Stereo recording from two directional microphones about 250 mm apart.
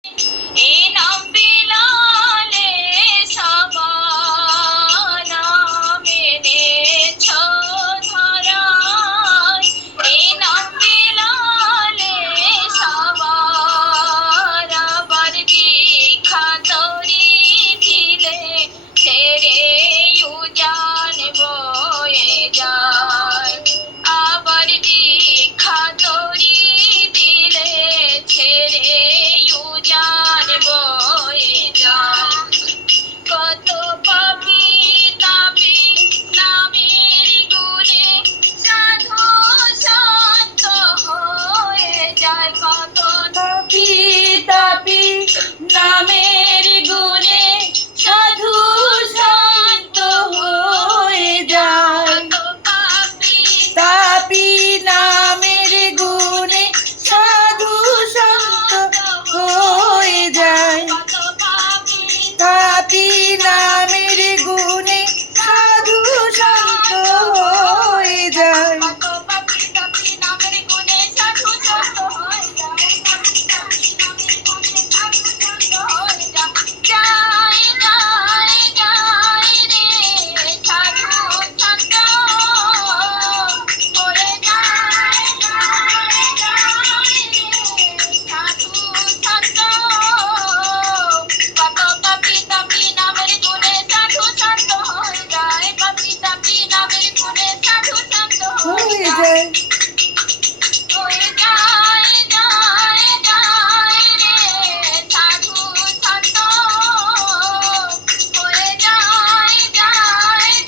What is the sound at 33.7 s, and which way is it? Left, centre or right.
Music, centre.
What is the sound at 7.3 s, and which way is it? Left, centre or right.
Music, centre.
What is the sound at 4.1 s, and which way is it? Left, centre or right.
Music, centre.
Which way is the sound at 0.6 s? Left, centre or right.
Centre.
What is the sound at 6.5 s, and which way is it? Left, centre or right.
Synthetic singing, left.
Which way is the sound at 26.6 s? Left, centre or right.
Centre.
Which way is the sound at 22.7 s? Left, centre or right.
Centre.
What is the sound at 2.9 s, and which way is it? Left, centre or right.
Female singing, centre.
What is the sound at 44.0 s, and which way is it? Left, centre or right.
Music, centre.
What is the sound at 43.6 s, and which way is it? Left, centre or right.
Female singing, centre.